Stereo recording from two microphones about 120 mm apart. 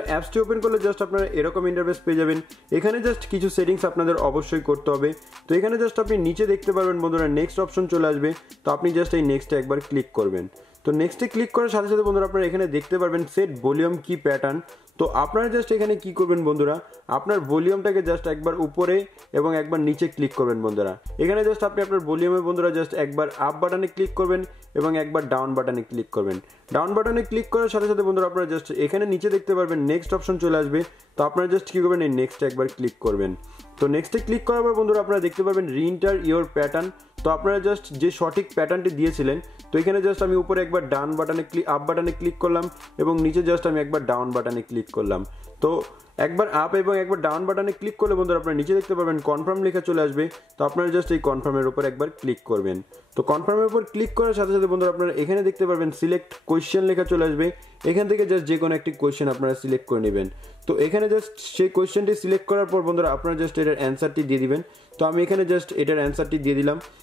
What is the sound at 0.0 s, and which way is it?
Speech, centre (ahead or behind).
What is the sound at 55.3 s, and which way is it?
Speech, 30° right (ahead or behind).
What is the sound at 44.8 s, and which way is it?
Speech, centre (ahead or behind).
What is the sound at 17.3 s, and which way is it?
Speech, centre (ahead or behind).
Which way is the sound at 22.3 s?
Centre (ahead or behind).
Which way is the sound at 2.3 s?
Centre (ahead or behind).